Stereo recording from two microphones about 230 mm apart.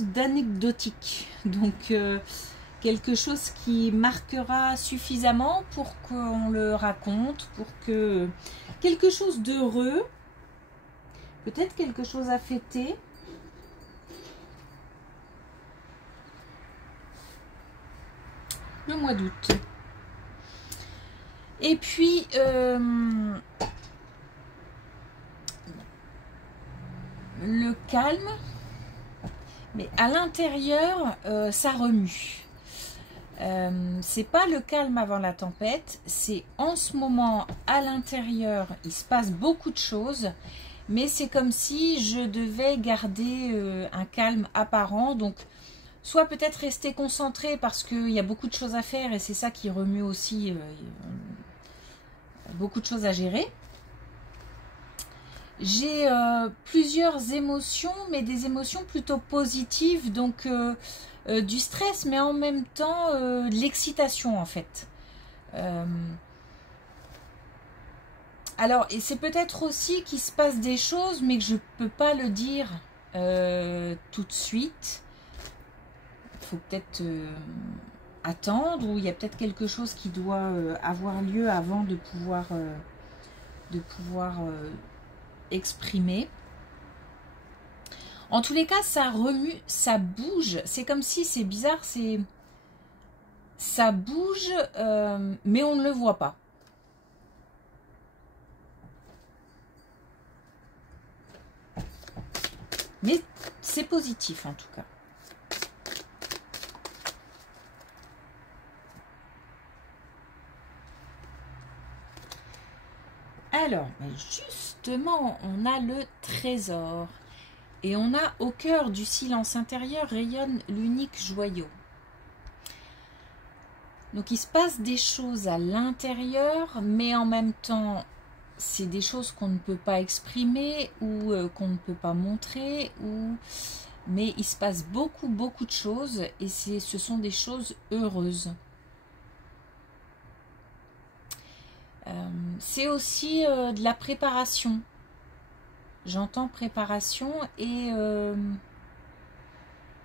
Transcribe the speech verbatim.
d'anecdotique. Donc euh, quelque chose qui marquera suffisamment pour qu'on le raconte, pour que quelque chose d'heureux, peut-être quelque chose à fêter. Le mois d'août. Et puis, euh, le calme, mais à l'intérieur, euh, ça remue. Euh, c'est pas le calme avant la tempête, c'est en ce moment, à l'intérieur, il se passe beaucoup de choses, mais c'est comme si je devais garder euh, un calme apparent, donc soit peut-être rester concentré parce qu'il y a beaucoup de choses à faire et c'est ça qui remue aussi, euh, beaucoup de choses à gérer. J'ai euh, plusieurs émotions, mais des émotions plutôt positives, donc euh, euh, du stress, mais en même temps euh, de l'excitation en fait. Euh, alors, et c'est peut-être aussi qu'il se passe des choses, mais que je ne peux pas le dire euh, tout de suite. Il faut peut-être euh, attendre, ou il y a peut-être quelque chose qui doit euh, avoir lieu avant de pouvoir, euh, de pouvoir euh, exprimer. En tous les cas, ça remue, ça bouge. C'est comme si, c'est bizarre, c'est ça bouge, euh, mais on ne le voit pas. Mais c'est positif en tout cas. Alors, justement, on a le trésor. Et on a au cœur du silence intérieur rayonne l'unique joyau. Donc, il se passe des choses à l'intérieur, mais en même temps, c'est des choses qu'on ne peut pas exprimer ou euh, qu'on ne peut pas montrer. Ou... Mais il se passe beaucoup, beaucoup de choses et ce sont des choses heureuses. Euh, c'est aussi euh, de la préparation. J'entends préparation et euh,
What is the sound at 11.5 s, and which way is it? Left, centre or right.
A woman's voice, left.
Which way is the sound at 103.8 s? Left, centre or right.
Left.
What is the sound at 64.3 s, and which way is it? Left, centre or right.
Speech, left.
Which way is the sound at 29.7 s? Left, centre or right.
Left.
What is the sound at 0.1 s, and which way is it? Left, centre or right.
A woman's voice, left.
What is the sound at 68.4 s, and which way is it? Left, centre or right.
Speech, left.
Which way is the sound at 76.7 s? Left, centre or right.
Left.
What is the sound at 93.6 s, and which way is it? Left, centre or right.
A woman's voice, left.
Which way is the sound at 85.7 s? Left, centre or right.
Left.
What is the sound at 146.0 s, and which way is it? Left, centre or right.
Speech, left.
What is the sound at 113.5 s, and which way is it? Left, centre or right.
Speech, left.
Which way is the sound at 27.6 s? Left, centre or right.
Left.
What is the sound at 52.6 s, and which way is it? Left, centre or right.
Speech, left.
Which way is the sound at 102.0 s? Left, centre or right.
Centre.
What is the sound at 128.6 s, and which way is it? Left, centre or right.
Speech, left.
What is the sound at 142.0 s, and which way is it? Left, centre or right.
Speech, left.